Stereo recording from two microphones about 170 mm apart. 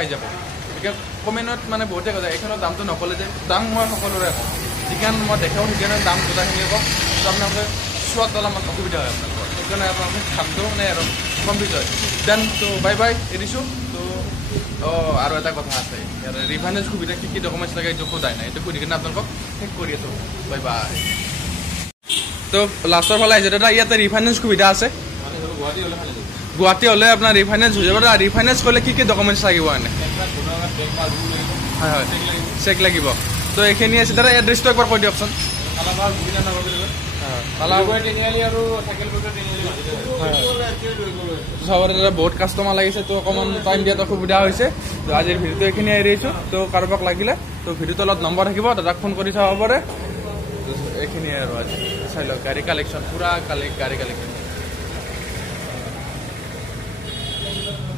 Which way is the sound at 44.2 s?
10° right (ahead or behind).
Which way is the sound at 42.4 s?
20° right (ahead or behind).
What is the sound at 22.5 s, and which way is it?
A man's voice, 10° right (ahead or behind).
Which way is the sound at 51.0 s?
15° right (ahead or behind).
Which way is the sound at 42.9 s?
30° right (ahead or behind).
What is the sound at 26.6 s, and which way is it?
A man's voice, 10° right (ahead or behind).